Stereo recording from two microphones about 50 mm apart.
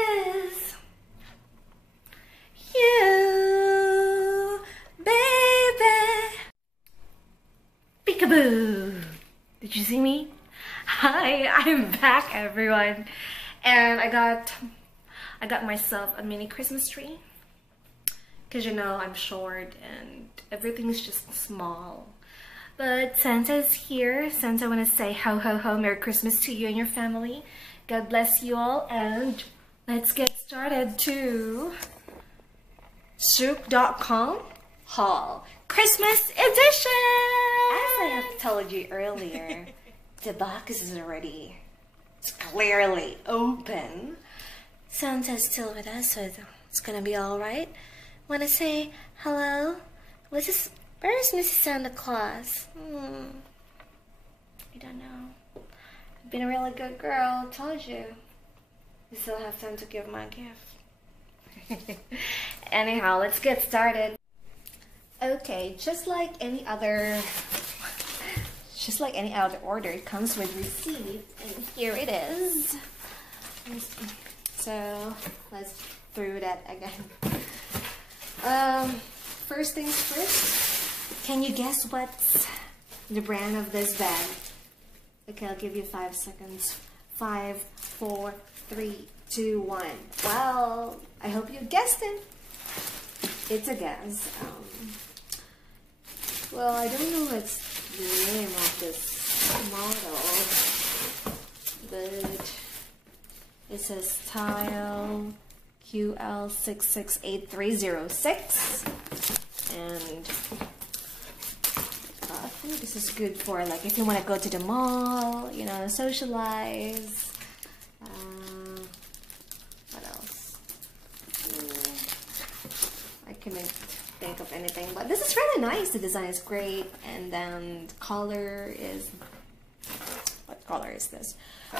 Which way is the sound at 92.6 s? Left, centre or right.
Centre.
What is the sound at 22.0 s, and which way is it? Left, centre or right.
Speech, centre.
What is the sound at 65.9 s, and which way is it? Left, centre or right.
Speech, centre.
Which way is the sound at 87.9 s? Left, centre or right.
Centre.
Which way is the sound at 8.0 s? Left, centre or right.
Centre.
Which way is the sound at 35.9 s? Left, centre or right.
Centre.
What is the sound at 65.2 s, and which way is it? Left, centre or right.
A woman's voice, centre.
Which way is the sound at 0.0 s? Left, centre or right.
Centre.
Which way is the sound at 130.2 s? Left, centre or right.
Centre.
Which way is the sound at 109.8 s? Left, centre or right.
Centre.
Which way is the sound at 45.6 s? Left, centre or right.
Centre.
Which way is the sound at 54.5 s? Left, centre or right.
Centre.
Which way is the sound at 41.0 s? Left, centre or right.
Centre.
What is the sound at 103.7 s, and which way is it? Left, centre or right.
Speech, centre.